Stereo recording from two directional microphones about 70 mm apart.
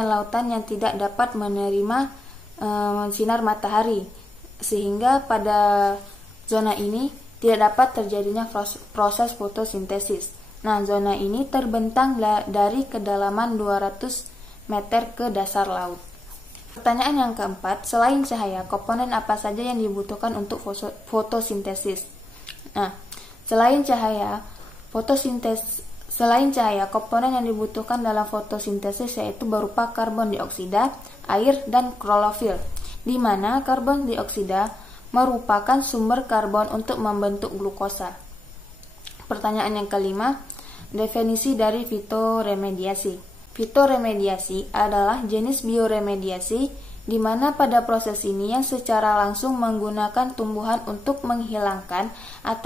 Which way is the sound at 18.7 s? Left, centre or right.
Centre.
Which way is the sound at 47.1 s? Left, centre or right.
Left.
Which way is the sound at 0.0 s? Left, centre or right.
Centre.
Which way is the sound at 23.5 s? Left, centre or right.
Centre.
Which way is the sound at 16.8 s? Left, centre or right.
Centre.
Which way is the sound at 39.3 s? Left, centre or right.
Centre.